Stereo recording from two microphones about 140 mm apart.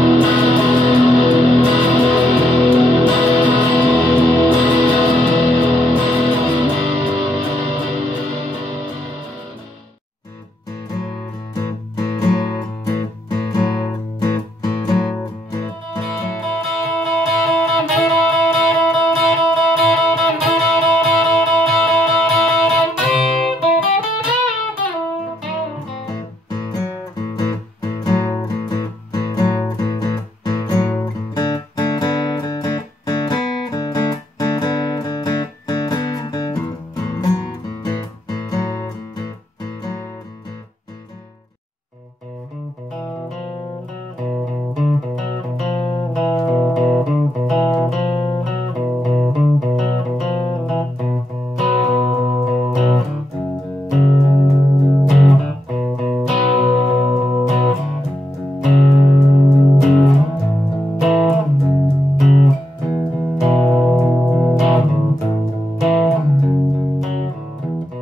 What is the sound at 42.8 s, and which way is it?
Music, centre (ahead or behind).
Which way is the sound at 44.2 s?
5° left (ahead or behind).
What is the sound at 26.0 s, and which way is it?
Music, 30° left (ahead or behind).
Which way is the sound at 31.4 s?
30° left (ahead or behind).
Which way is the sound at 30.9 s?
20° left (ahead or behind).